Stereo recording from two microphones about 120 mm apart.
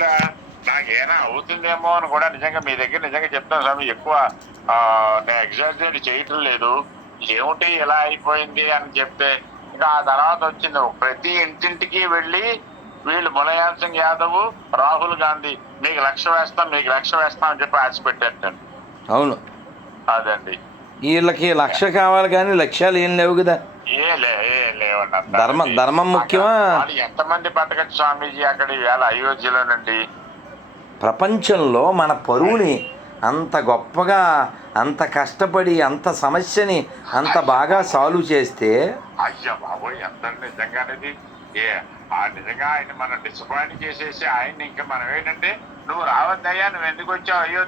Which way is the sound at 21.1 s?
Centre (ahead or behind).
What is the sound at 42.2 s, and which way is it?
Speech, 10° right (ahead or behind).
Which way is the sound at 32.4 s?
20° left (ahead or behind).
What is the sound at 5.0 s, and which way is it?
Speech, 30° right (ahead or behind).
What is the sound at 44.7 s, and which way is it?
Speech, 10° right (ahead or behind).